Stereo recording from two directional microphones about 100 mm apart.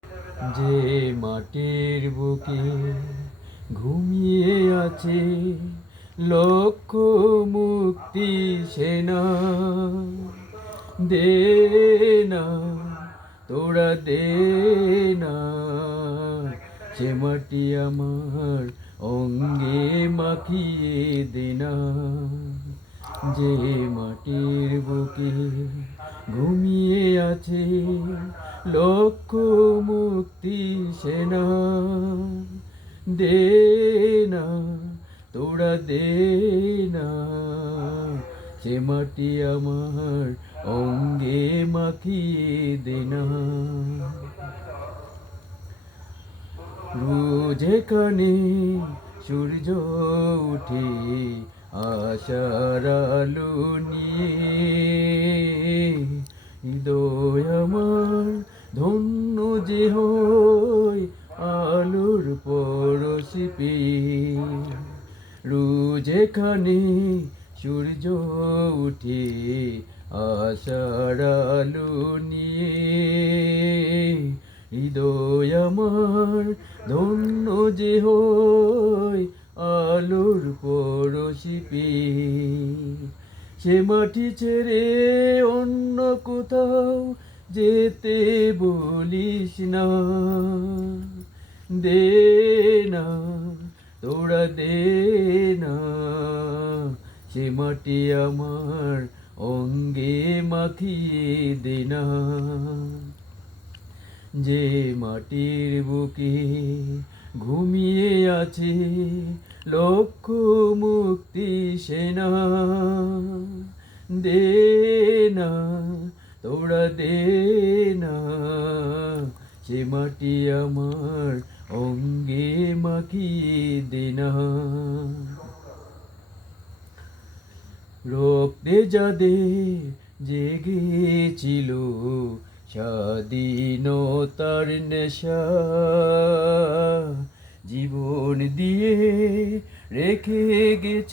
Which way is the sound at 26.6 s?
45° right (ahead or behind).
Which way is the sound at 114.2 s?
40° right (ahead or behind).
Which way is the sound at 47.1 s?
40° right (ahead or behind).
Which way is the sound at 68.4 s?
40° right (ahead or behind).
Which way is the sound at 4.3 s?
45° right (ahead or behind).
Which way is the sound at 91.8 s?
40° right (ahead or behind).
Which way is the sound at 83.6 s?
40° right (ahead or behind).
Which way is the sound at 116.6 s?
40° right (ahead or behind).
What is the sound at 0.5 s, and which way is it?
Mantra, 50° right (ahead or behind).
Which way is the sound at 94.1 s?
40° right (ahead or behind).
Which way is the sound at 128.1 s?
40° right (ahead or behind).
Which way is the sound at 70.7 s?
35° right (ahead or behind).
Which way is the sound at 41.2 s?
45° right (ahead or behind).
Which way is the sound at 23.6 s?
45° right (ahead or behind).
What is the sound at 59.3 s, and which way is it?
Mantra, 45° right (ahead or behind).